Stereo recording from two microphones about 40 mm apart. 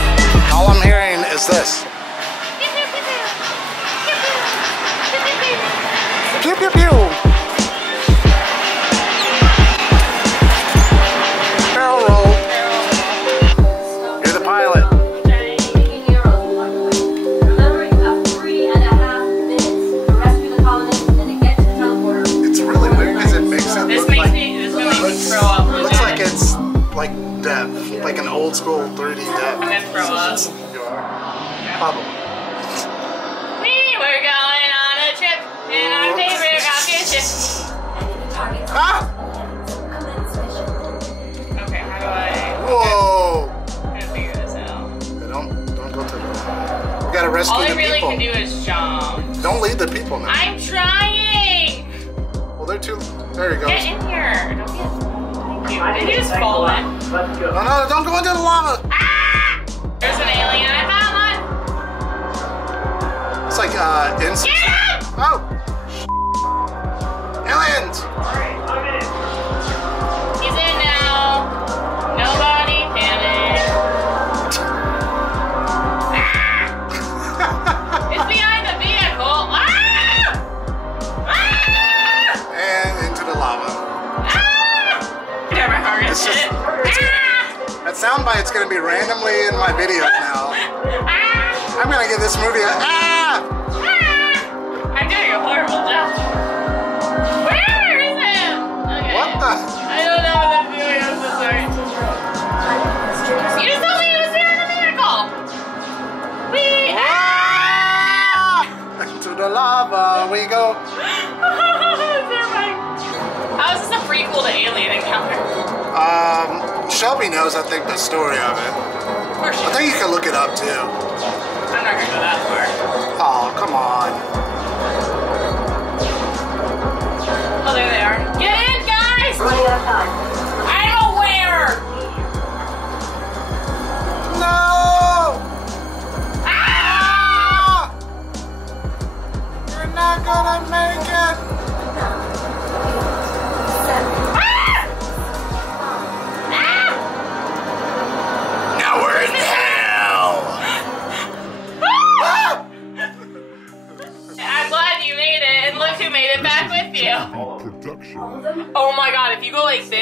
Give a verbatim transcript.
All I'm hearing is this. Pew, pew, pew. Barrel roll. You're the pilot. It's really weird because it makes it look like, it looks like it's like Dev, like an old school three D Dev. I'm gonna throw up. You are? Yeah. Probably. We were going on a trip in our favorite rocket ship. Ah! Okay, how do I... Whoa! I'm gonna figure this out. Yeah, don't, don't go to the... We gotta rescue the people. All I really people. can do is jump. Don't lead the people now. I'm trying! Well, they're too... There you go. Get in here. Don't get... Thank you. Did you just fall in? Let's go. No, no, don't go into the lava! Ah! There's an alien. I found one! It's like, uh, insect. Get him! Oh! Aliens! Alright, I'm in. He's in now. Nobody panic. Ah! It's behind the vehicle. Ah! Ah! And into the lava. Ah! Never heard of it. Ah! That soundbite's gonna be randomly in my videos now. Ah! I'm gonna give this movie a ah! Ah! I'm doing a horrible job. I don't know what I'm doing, I'm so sorry. You just told me he was there in the vehicle! We ah! To the lava we go. How is this a prequel to Alien Encounter? Um, Shelby knows, I think, the story of it. Of course she I think you can look it up, too. I'm not gonna go that far. Oh, come on. Oh, there they are. Get in! I'm aware! No! Ah! You're not gonna make it! Ah! Ah! Now we're in hell! Ah! I'm glad you made it, and look who made it back with you. Oh my god, if you go like this,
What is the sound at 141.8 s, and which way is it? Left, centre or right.
Music, left.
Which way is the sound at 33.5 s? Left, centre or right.
Centre.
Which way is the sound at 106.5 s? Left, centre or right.
Left.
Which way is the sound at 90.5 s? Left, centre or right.
Centre.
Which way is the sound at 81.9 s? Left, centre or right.
Left.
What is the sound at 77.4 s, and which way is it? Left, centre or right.
Music, centre.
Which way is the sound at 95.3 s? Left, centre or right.
Centre.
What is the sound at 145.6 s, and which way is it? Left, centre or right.
Music, left.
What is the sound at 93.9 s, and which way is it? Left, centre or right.
Cat, centre.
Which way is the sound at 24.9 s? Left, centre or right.
Centre.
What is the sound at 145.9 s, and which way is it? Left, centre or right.
Music, left.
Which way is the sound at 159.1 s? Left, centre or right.
Left.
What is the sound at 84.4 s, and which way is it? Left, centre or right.
Music, centre.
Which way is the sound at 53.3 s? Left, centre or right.
Centre.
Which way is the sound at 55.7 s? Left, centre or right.
Centre.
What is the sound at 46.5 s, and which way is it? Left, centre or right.
Music, centre.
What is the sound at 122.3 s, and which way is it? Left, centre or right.
Speech, centre.